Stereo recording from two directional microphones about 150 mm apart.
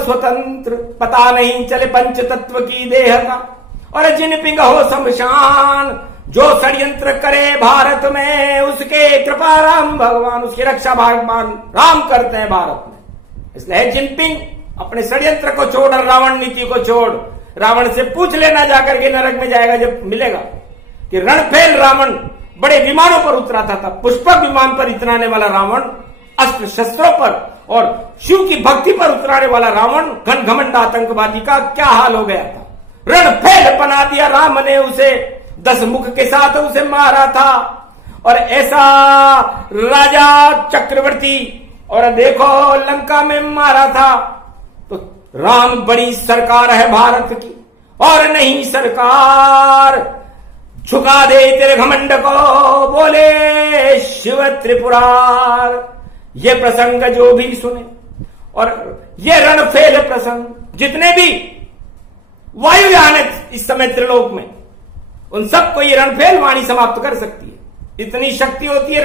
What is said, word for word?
स्वतंत्र, पता नहीं चले पंच तत्व की देह का। और जिन पिंगहो शमशान, जो षड्यंत्र करे भारत में, उसके कृपा राम भगवान, उसकी रक्षा भगवान राम करते हैं भारत में। इसलिए जिनपिंग अपने षड्यंत्र को छोड़ और रावण नीति को छोड़, रावण से पूछ लेना जाकर के नरक में जाएगा जब मिलेगा कि रणफेल रावण बड़े विमानों पर उतरा था, तब पुष्पक विमान पर इतराने वाला रावण, अस्त्र शस्त्रों पर और शिव की भक्ति पर उतराने वाला रावण, घन घमंड आतंकवादी का क्या हाल हो गया था। रणफेल बना दिया राम ने उसे, दस मुख के साथ उसे मारा था। और ऐसा राजा चक्रवर्ती, और देखो लंका में मारा था। तो राम बड़ी सरकार है भारत की, और नहीं सरकार झुका दे तेरे घमंड को, बोले शिव त्रिपुरार। ये प्रसंग जो भी सुने, और ये रणफेल प्रसंग, जितने भी वायुयान है इस समय त्रिलोक में, उन सबको ये रणफेल वाणी समाप्त कर सकती है। इतनी शक्ति होती है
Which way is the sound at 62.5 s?
20° right (ahead or behind).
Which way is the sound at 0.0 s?
20° right (ahead or behind).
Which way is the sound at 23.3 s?
20° right (ahead or behind).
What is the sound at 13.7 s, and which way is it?
A woman's voice, 20° right (ahead or behind).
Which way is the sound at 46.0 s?
15° right (ahead or behind).